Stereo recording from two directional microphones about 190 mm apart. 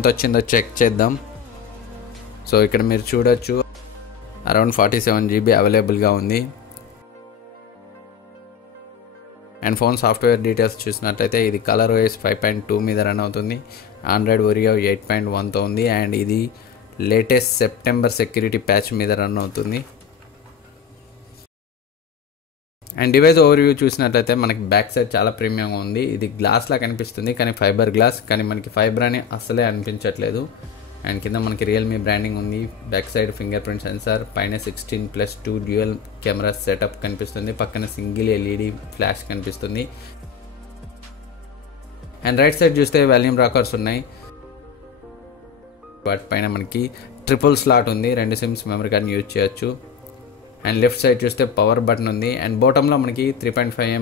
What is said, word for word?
వచ్చిందో చెక్ చేద్దాం. సో ఇక్కడ మీరు చూడొచ్చు అరౌండ్ ఫార్టీ సెవెన్ జీబీ అవైలబుల్గా ఉంది. అండ్ ఫోన్ సాఫ్ట్వేర్ డీటెయిల్స్ చూసినట్లయితే ఇది colour OS five point two మీద రన్ అవుతుంది. ఆండ్రాయిడ్ ఒరియో ఎయిట్ పాయింట్ వన్తో ఉంది. అండ్ ఇది లేటెస్ట్ సెప్టెంబర్ సెక్యూరిటీ ప్యాచ్ మీద రన్ అవుతుంది. అండ్ డివైస్ ఓవర్వ్యూ చూసినట్లయితే మనకి బ్యాక్ సైడ్ చాలా ప్రీమియంగా ఉంది. ఇది గ్లాస్లా కనిపిస్తుంది కానీ ఫైబర్ గ్లాస్, కానీ మనకి ఫైబర్ అని అసలే అనిపించట్లేదు. అండ్ కింద మనకి రియల్మీ బ్రాండింగ్ ఉంది. Back side finger print censor, పైన sixteen plus two dual camera setup కనిపిస్తుంది. పక్కన సింగిల్ ఎల్ఈడి ఫ్లాష్ కనిపిస్తుంది. అండ్ రైట్ సైడ్ చూస్తే వాల్యూమ్ రాకర్స్ ఉన్నాయి. వాటిపైన మనకి ట్రిపుల్ స్లాట్ ఉంది. రెండు సిమ్స్ మెమరీ కార్డ్ని యూజ్ చేయొచ్చు. అండ్ లెఫ్ట్ సైడ్ చూస్తే పవర్ బటన్ ఉంది. అండ్ బాటంలో మనకి త్రీ పాయింట్ ఫైవ్ ఎం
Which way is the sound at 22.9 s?
55° left (ahead or behind).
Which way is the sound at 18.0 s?
55° left (ahead or behind).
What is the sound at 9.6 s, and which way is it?
Speech, 50° left (ahead or behind).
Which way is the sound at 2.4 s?
55° left (ahead or behind).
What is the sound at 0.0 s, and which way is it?
Speech, 50° left (ahead or behind).